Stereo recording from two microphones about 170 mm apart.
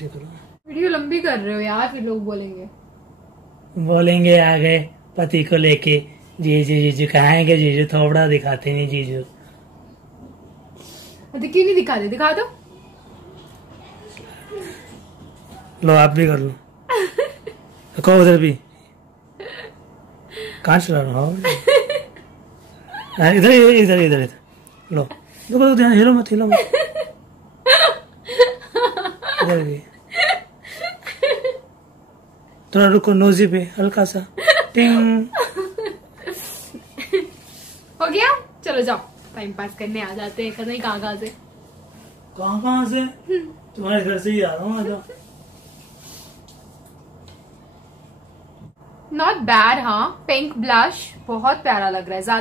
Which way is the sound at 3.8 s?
70° right (ahead or behind).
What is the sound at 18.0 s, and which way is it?
Speech, 80° right.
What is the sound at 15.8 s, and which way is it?
A man's voice, 85° right.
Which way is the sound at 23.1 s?
75° right (ahead or behind).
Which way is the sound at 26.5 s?
10° right (ahead or behind).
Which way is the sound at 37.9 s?
5° right (ahead or behind).